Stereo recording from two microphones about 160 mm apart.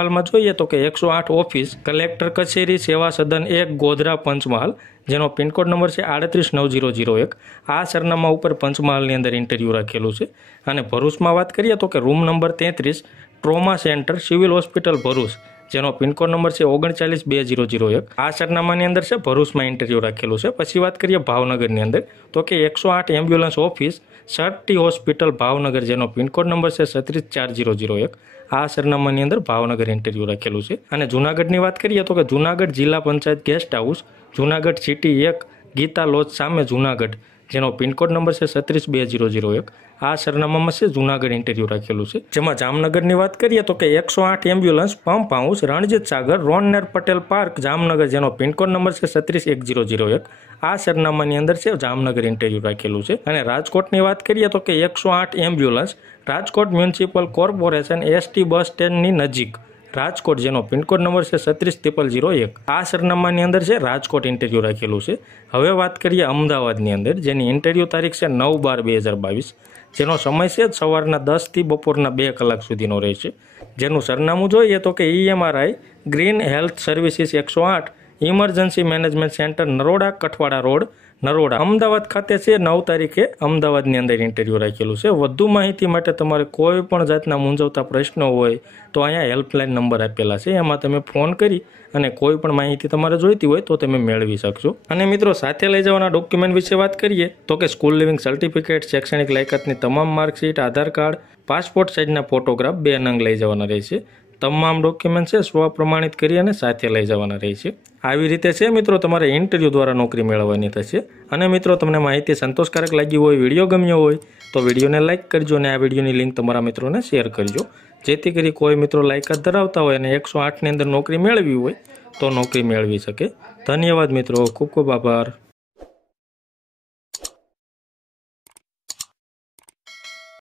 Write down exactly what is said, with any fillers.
હાલમાં જોઈએ તો કે એકસો આઠ ઓફિસ કલેક્ટર કચેરી સેવા સદન એક ગોધરા પંચમહાલ, જેનો પિનકોડ નંબર છે આડત્રીસ નવ જીરો જીરો એક. આ સરનામા ઉપર પંચમહાલની અંદર ઇન્ટરવ્યૂ રાખેલું છે. અને ભરૂચમાં વાત કરીએ તો કે રૂમ નંબર તેત્રીસ trauma centre civil hospital Bharuch, જેનો પિનકોડ નંબર છે ઓગણચાલીસ બે જીરો જીરો એક. આ સરનામાની અંદર છે ભરૂચમાં ઇન્ટરવ્યૂ રાખેલું છે. પછી વાત કરીએ ભાવનગરની અંદર તો કે એકસો આઠ ambulance office Sir T hospital Bhavnagar, જેનો પિનકોડ નંબર છે છત્રીસ ચાર જીરો જીરો એક. આ સરનામાની અંદર ભાવનગર ઇન્ટરવ્યૂ રાખેલું છે. અને જૂનાગઢની વાત કરીએ તો કે જૂનાગઢ જિલ્લા panchayat guest house Junagadh city એક ગીતા લોજ સામે જૂનાગઢ, જેનો પિનકોડ નંબર છે છત્રીસ બે જીરો જીરો એક. આ સરનામામાં છે જૂનાગઢ ઇન્ટરવ્યૂ રાખેલું છે. જેમાં જામનગરની વાત કરીએ તો કે એકસો આઠ ambulance pump house Ranjit Sagar રોનનેર Patel park Jamnagar, જેનો પિનકોડ નંબર છે છત્રીસ એક જીરો જીરો એક. આ સરનામાની અંદર છે જામનગર ઇન્ટરવ્યૂ રાખેલું છે. અને રાજકોટની વાત કરીએ તો કે એકસો આઠ ambulance Rajkot municipal corporation ST bus સ્ટેન્ડની નજીક રાજકોટ, જેનો પિનકોડ નંબર છે છત્રીસ ત્રિપલ જીરો એક. આ સરનામાની અંદર છે રાજકોટ ઇન્ટરવ્યૂ રાખેલું છે. હવે વાત કરીએ અમદાવાદની અંદર, જેની ઇન્ટરવ્યૂ તારીખ છે નવ બાર બે હજાર બાવીસ, જેનો સમય છે સવારના દસથી બપોરના બે કલાક સુધીનો રહેશે. જેનું સરનામું જોઈએ તો કે ઈએમઆરઆઈ ગ્રીન હેલ્થ સર્વિસીસ એકસો આઠ emergency management centre Naroda Kathwada road Naroda Ahmedabad ખાતે છે. નવ તારીખે અમદાવાદની અંદર ઇન્ટરવ્યૂ રાખેલું છે. વધુ માહિતી માટે તમારે કોઈ પણ જાતના મૂંઝવતા પ્રશ્નો હોય તો અહીંયા હેલ્પલાઇન નંબર આપેલા છે, એમાં તમે ફોન કરી અને કોઈ પણ માહિતી તમારે જોઈતી હોય તો તમે મેળવી શકશો. અને મિત્રો સાથે લઈ જવાના ડોક્યુમેન્ટ વિશે વાત કરીએ તો કે સ્કૂલ લિવિંગ સર્ટિફિકેટ, શૈક્ષણિક લાયકાતની તમામ માર્કશીટ, આધાર કાર્ડ, પાસપોર્ટ સાઇઝના ફોટોગ્રાફ બે નંગ લઈ જવાના રહેશે. તમામ ડોક્યુમેન્ટ છે સ્વપ્રમાણિત કરી અને સાથે લઈ જવાના રહેશે. આવી રીતે છે મિત્રો તમારે ઇન્ટરવ્યૂ દ્વારા નોકરી મેળવવાની થશે. અને મિત્રો તમને માહિતી સંતોષકારક લાગી હોય, વિડીયો ગમ્યો હોય તો વિડીયોને લાઇક કરજો અને આ વિડીયોની લિંક તમારા મિત્રોને શેર કરજો, જેથી કરી કોઈ મિત્રો લાયકાત ધરાવતા હોય અને એકસો આઠની અંદર નોકરી મેળવી હોય તો નોકરી મેળવી શકે. ધન્યવાદ મિત્રો, ખૂબ ખૂબ આભાર.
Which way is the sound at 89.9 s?
15° left (ahead or behind).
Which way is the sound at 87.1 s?
20° left (ahead or behind).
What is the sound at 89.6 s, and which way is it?
Speech, 5° left (ahead or behind).